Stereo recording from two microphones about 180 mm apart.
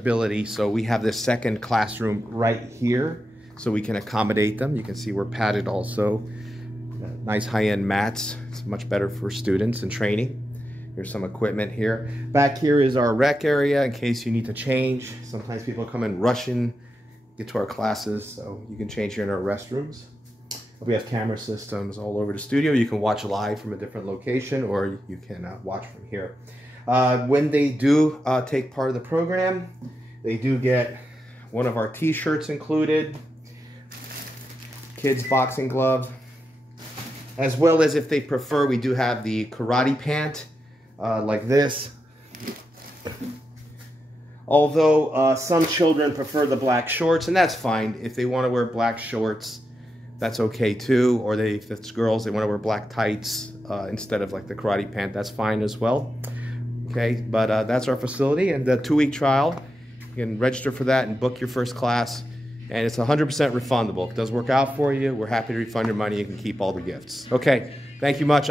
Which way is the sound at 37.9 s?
Centre (ahead or behind).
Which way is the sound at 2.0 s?
15° right (ahead or behind).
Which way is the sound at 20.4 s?
20° right (ahead or behind).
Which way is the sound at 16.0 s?
Centre (ahead or behind).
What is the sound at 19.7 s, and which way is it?
Speech, 20° right (ahead or behind).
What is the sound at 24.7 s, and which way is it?
Speech, centre (ahead or behind).